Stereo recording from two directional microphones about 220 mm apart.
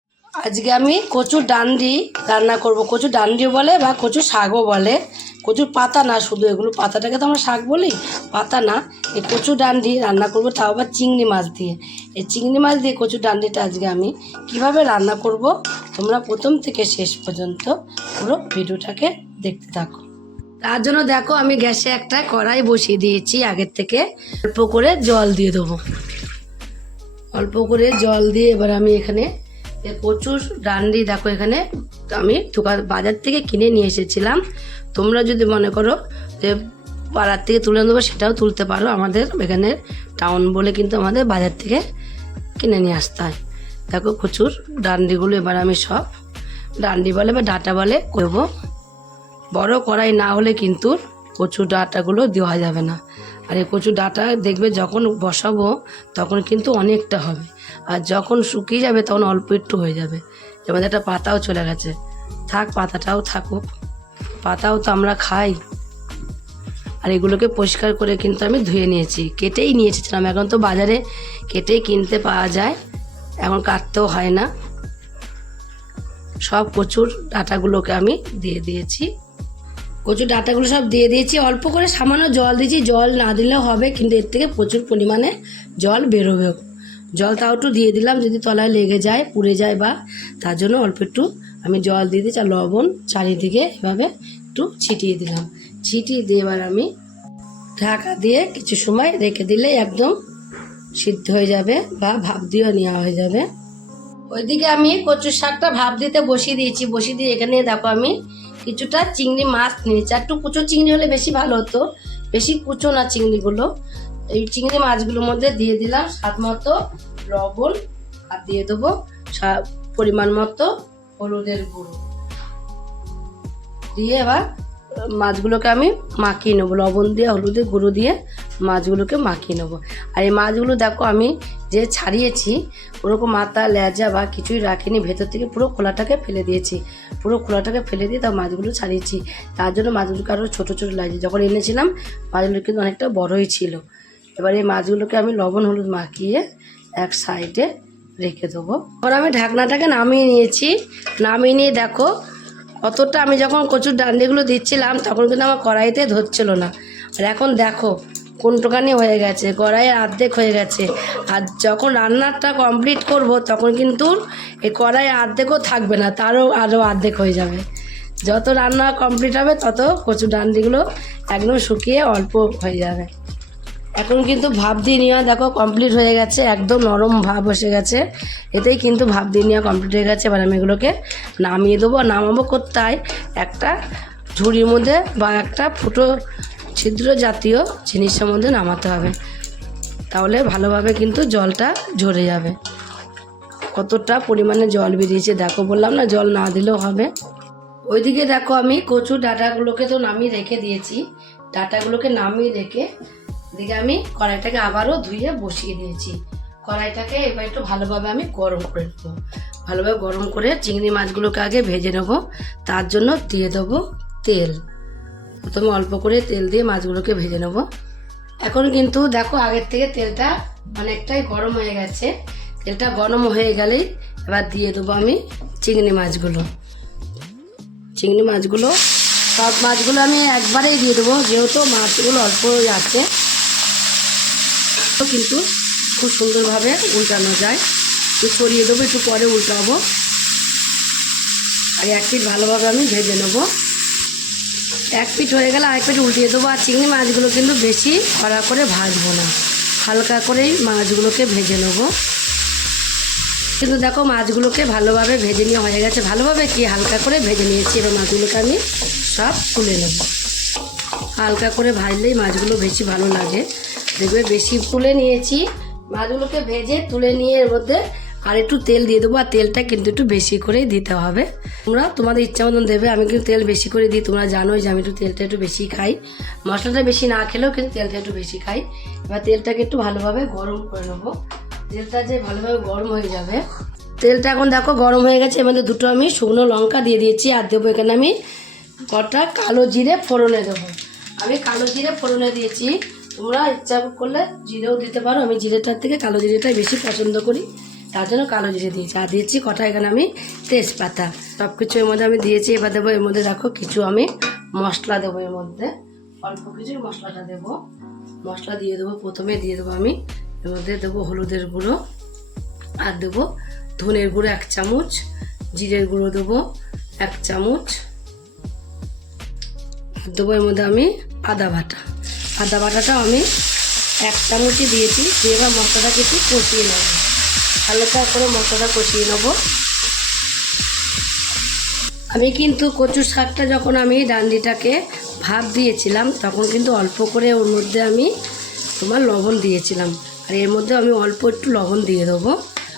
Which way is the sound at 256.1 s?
45° left (ahead or behind).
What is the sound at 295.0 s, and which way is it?
Speech, 25° left (ahead or behind).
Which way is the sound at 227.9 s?
30° left (ahead or behind).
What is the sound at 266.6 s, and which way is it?
Speech, 15° left (ahead or behind).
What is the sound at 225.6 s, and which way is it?
Speech, 45° left (ahead or behind).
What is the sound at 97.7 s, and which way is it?
Speech, 35° left (ahead or behind).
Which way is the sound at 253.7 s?
40° left (ahead or behind).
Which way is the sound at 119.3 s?
Centre (ahead or behind).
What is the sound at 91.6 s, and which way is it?
Speech, 35° left (ahead or behind).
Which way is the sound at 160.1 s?
25° right (ahead or behind).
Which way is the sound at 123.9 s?
15° left (ahead or behind).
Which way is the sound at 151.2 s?
10° right (ahead or behind).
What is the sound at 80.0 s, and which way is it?
Speech, 35° left (ahead or behind).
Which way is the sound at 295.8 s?
40° left (ahead or behind).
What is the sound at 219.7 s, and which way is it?
A woman's voice, 40° right (ahead or behind).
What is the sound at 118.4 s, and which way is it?
Speech, 15° left (ahead or behind).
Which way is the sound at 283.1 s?
15° left (ahead or behind).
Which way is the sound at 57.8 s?
5° right (ahead or behind).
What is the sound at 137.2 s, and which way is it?
Speech, 10° left (ahead or behind).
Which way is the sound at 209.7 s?
15° left (ahead or behind).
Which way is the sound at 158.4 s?
5° right (ahead or behind).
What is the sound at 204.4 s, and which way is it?
A woman's voice, centre (ahead or behind).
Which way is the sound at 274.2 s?
45° left (ahead or behind).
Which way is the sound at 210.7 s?
10° right (ahead or behind).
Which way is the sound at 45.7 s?
15° right (ahead or behind).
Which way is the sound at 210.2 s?
5° left (ahead or behind).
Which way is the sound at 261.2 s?
45° left (ahead or behind).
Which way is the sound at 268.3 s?
40° left (ahead or behind).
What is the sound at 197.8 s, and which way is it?
Speech, 10° right (ahead or behind).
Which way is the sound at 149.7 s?
10° left (ahead or behind).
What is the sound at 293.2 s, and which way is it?
Speech, 5° left (ahead or behind).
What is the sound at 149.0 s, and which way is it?
Speech, 10° right (ahead or behind).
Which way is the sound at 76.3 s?
Centre (ahead or behind).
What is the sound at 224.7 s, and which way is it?
Speech, 35° left (ahead or behind).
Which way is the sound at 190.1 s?
30° right (ahead or behind).